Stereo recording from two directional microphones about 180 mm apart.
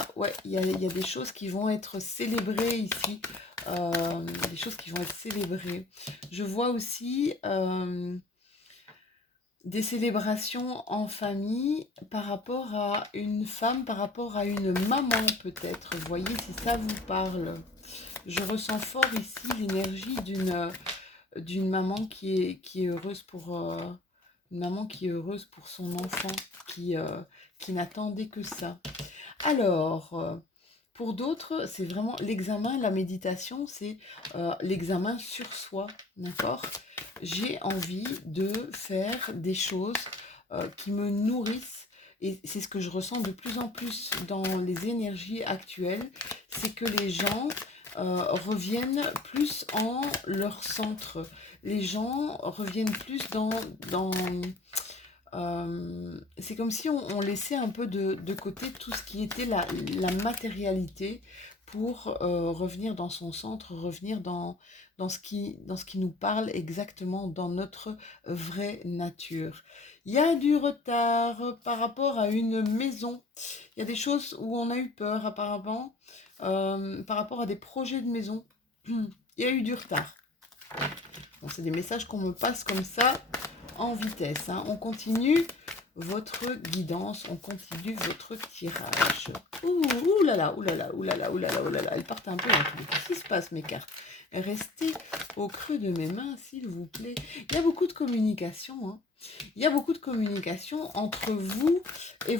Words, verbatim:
ouais, il y a, y a des choses qui vont être célébrées ici. Euh, des choses qui vont être célébrées. Je vois aussi euh, des célébrations en famille par rapport à une femme, par rapport à une maman peut-être. Vous voyez si ça vous parle. Je ressens fort ici l'énergie d'une d'une maman qui est, qui est heureuse pour euh, une maman qui est heureuse pour son enfant, qui, euh, qui n'attendait que ça. Alors, euh, pour d'autres, c'est vraiment l'examen, la méditation, c'est euh, l'examen sur soi, d'accord? J'ai envie de faire des choses euh, qui me nourrissent, et c'est ce que je ressens de plus en plus dans les énergies actuelles, c'est que les gens euh, reviennent plus en leur centre, les gens reviennent plus dans... dans Euh, c'est comme si on, on laissait un peu de, de côté tout ce qui était la, la matérialité pour euh, revenir dans son centre, revenir dans, dans, ce qui, dans ce qui nous parle exactement, dans notre vraie nature. Il y a du retard par rapport à une maison. Il y a des choses où on a eu peur apparemment, euh, par rapport à des projets de maison. Il y a eu du retard. Bon, c'est des messages qu'on me passe comme ça, en vitesse, hein. On continue votre guidance, on continue votre tirage. Ouh, ouh là là, ouh là là, ouh là là, ouh là là, ouh là là, elles partent un peu dans tous les cas. Qu'est-ce qui se passe, mes cartes? Restez au creux de mes mains, s'il vous plaît. Il y a beaucoup de communication, hein. Il y a beaucoup de communication entre vous et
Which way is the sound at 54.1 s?
10° left (ahead or behind).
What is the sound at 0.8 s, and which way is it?
Speech, 35° left (ahead or behind).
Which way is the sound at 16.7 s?
35° left (ahead or behind).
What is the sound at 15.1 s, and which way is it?
Speech, 10° left (ahead or behind).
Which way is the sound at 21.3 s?
35° left (ahead or behind).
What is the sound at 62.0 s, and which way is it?
Speech, 40° left (ahead or behind).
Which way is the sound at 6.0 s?
35° left (ahead or behind).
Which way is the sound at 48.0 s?
40° left (ahead or behind).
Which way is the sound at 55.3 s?
40° left (ahead or behind).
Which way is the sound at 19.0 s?
40° left (ahead or behind).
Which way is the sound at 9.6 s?
35° left (ahead or behind).